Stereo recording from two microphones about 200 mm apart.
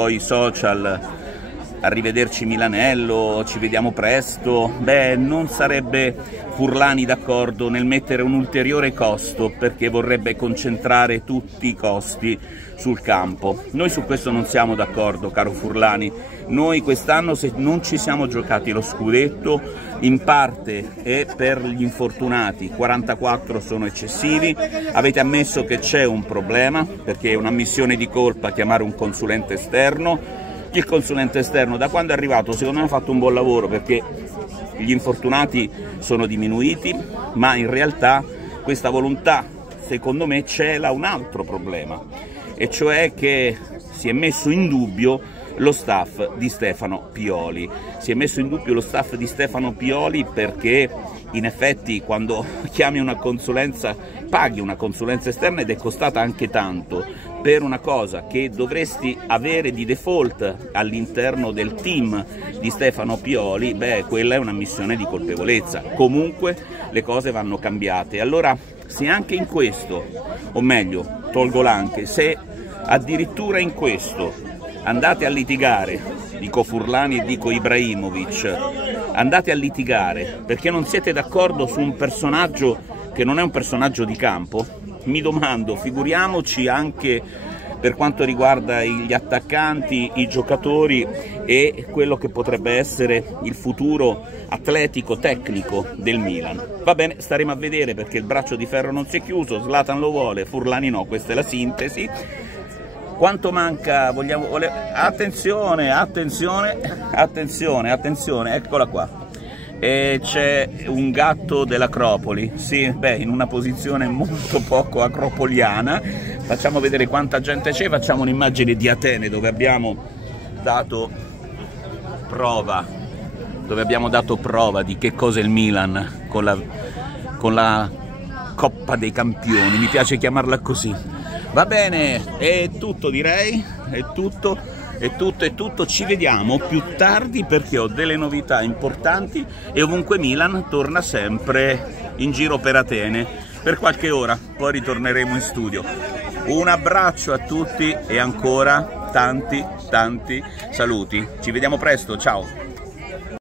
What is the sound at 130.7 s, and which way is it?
Speech, 25° left (ahead or behind).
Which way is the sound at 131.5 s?
15° left (ahead or behind).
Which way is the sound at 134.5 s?
20° left (ahead or behind).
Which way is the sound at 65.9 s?
10° right (ahead or behind).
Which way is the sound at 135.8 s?
25° left (ahead or behind).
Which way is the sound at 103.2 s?
15° right (ahead or behind).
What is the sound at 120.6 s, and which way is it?
Speech, 20° left (ahead or behind).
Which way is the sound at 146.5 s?
15° left (ahead or behind).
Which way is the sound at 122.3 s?
5° left (ahead or behind).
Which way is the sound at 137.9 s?
5° right (ahead or behind).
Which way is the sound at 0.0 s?
10° right (ahead or behind).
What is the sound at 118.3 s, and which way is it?
Speech, 30° left (ahead or behind).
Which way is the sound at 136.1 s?
40° left (ahead or behind).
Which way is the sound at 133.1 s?
45° left (ahead or behind).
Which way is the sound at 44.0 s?
10° right (ahead or behind).